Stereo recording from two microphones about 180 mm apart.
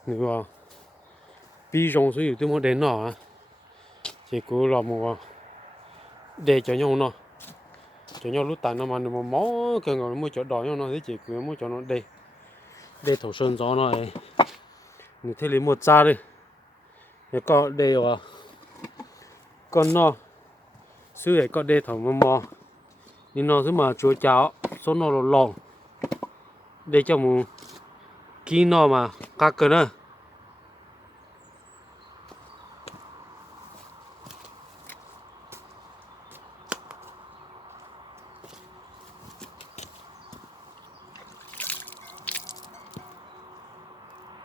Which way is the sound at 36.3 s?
10° right (ahead or behind).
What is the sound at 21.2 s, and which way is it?
Speech, 10° left (ahead or behind).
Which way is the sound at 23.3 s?
10° left (ahead or behind).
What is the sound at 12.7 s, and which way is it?
Speech, 20° left (ahead or behind).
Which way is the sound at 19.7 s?
10° left (ahead or behind).